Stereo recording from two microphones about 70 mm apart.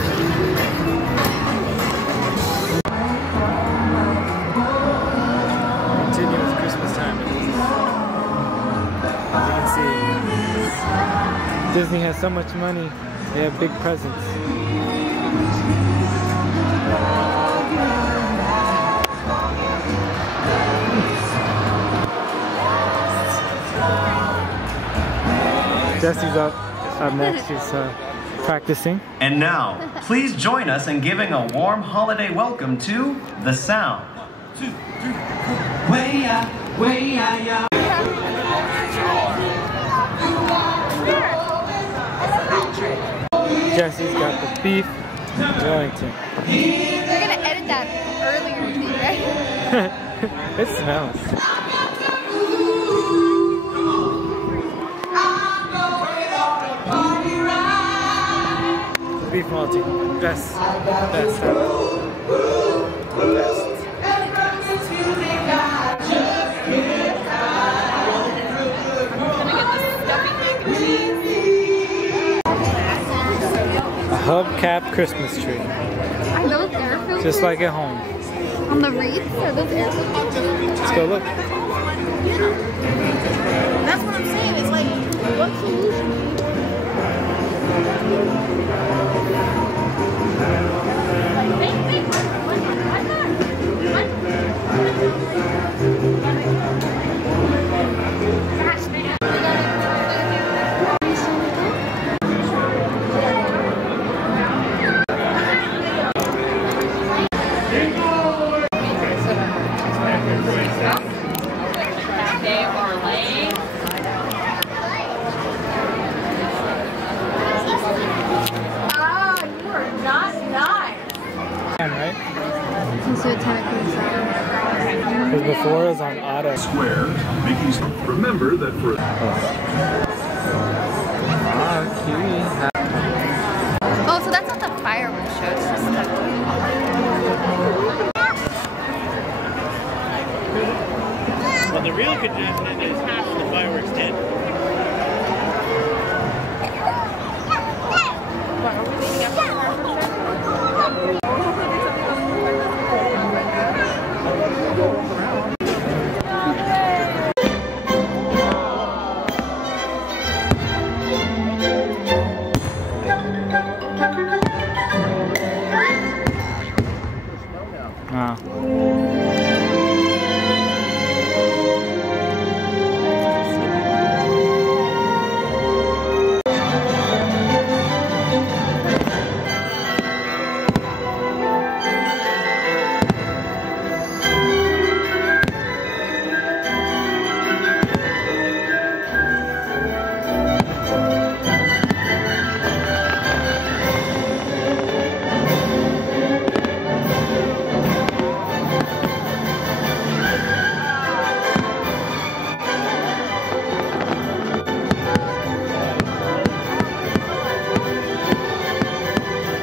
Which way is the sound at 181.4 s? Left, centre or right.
Centre.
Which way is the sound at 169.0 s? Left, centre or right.
Centre.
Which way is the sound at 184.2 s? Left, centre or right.
Centre.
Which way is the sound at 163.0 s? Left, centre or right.
Right.